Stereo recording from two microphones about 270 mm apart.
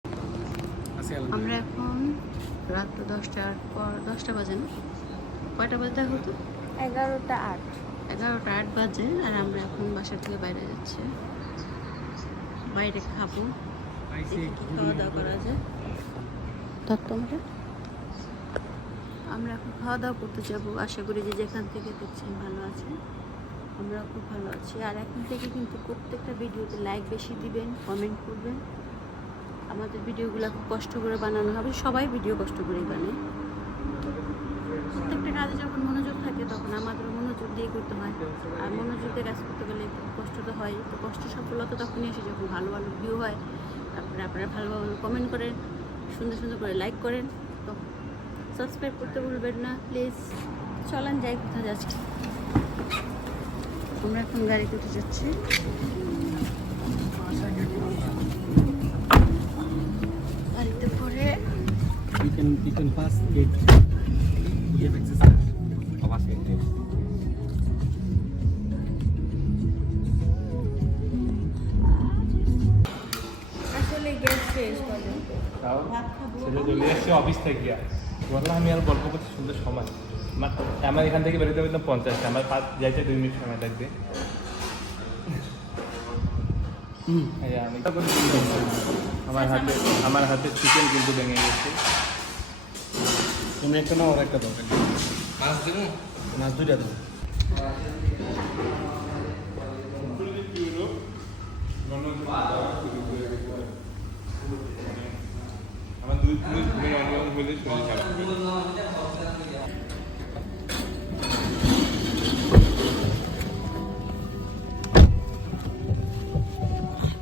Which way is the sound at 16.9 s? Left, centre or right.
Centre.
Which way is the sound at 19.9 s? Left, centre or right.
Centre.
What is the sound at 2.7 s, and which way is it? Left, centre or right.
Speech, centre.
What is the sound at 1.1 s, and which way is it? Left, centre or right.
Speech, centre.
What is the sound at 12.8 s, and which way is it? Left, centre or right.
Speech, centre.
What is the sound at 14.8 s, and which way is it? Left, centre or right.
Speech, left.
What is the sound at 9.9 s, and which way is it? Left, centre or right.
Speech, centre.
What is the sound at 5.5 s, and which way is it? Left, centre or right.
Speech, centre.